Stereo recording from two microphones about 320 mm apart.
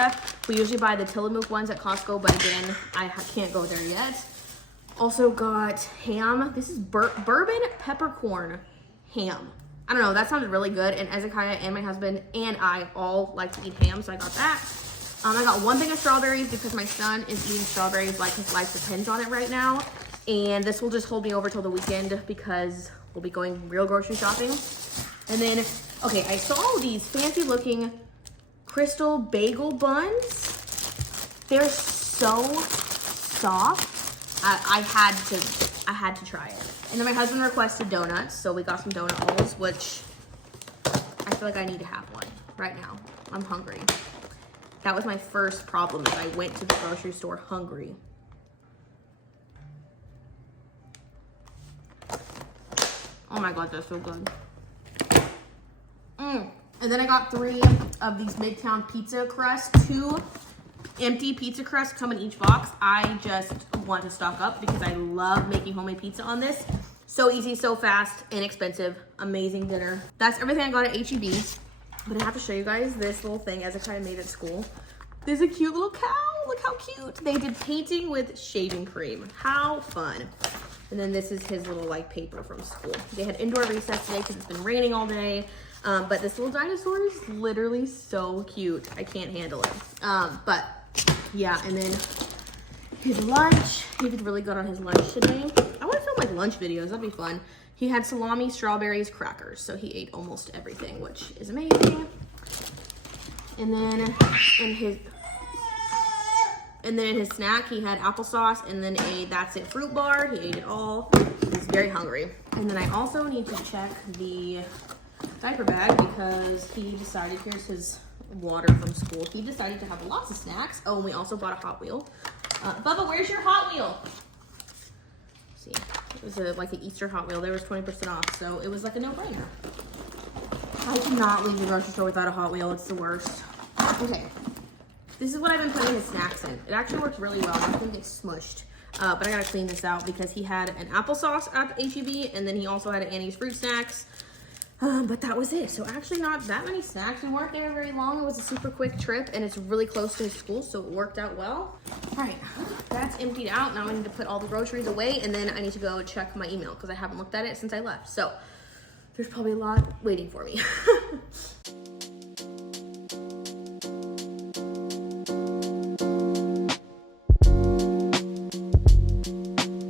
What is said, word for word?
We usually buy the Tillamook ones at Costco, but again, I can't go there yet. Also got ham. This is bur bourbon peppercorn ham. I don't know, that sounded really good. And Ezekiah and my husband and I all like to eat ham, so I got that. Um, I got one thing of strawberries because my son is eating strawberries like his life depends on it right now. And this will just hold me over till the weekend because we'll be going real grocery shopping. And then, okay, I saw these fancy looking crystal bagel buns. They're so soft. I, I had to, I had to try it. And then my husband requested donuts, so we got some donut holes, which I feel like I need to have one right now. I'm hungry. That was my first problem, is I went to the grocery store hungry. Oh my God, that's so good. Mm. And then I got three of these Midtown pizza crusts. Two empty pizza crusts come in each box. I just want to stock up because I love making homemade pizza on this. So easy, so fast, inexpensive, amazing dinner. That's everything I got at H E B. But I have to show you guys this little thing Ezekiah made at school. There's a cute little cow. Look how cute. They did painting with shaving cream. How fun. And then this is his little like paper from school. They had indoor recess today because it's been raining all day. Um, but this little dinosaur is literally so cute. I can't handle it. Um, but yeah, and then his lunch. He did really good on his lunch today. I want to film like lunch videos. That'd be fun. He had salami, strawberries, crackers. So he ate almost everything, which is amazing. And then in his and then in his snack, he had applesauce and then a That's It fruit bar. He ate it all. He's very hungry. And then I also need to check the diaper bag because he decided, here's his water from school. He decided to have lots of snacks. Oh, and we also bought a Hot Wheel. Uh, Bubba, where's your Hot Wheel? Let's see. It was a, like an Easter Hot Wheel. There was twenty percent off, so it was like a no-brainer. I cannot leave the grocery store without a Hot Wheel. It's the worst. Okay. This is what I've been putting his snacks in. It actually worked really well. Nothing gets smushed. Uh, but I gotta clean this out because he had an applesauce at H E B and then he also had Annie's fruit snacks. Um, but that was it. So actually not that many snacks. We weren't there very long. It was a super quick trip and it's really close to his school, so it worked out well. All right, that's emptied out. Now I need to put all the groceries away and then I need to go check my email because I haven't looked at it since I left. So there's probably a lot waiting for me.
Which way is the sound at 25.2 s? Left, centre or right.
Centre.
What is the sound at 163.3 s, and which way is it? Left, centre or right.
Music, centre.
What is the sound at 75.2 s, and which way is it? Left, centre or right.
A woman's voice, centre.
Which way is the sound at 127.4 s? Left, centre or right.
Centre.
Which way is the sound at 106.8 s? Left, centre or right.
Centre.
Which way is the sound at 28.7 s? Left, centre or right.
Centre.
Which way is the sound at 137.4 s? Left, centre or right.
Centre.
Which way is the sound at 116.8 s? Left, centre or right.
Centre.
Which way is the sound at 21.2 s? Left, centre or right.
Centre.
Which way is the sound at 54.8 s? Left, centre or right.
Right.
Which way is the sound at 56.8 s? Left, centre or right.
Centre.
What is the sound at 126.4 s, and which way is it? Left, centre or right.
A woman's voice, centre.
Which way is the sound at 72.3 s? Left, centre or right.
Centre.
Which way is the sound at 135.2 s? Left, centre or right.
Centre.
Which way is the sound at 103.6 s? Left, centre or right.
Centre.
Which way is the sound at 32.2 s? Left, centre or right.
Centre.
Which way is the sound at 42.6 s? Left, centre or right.
Centre.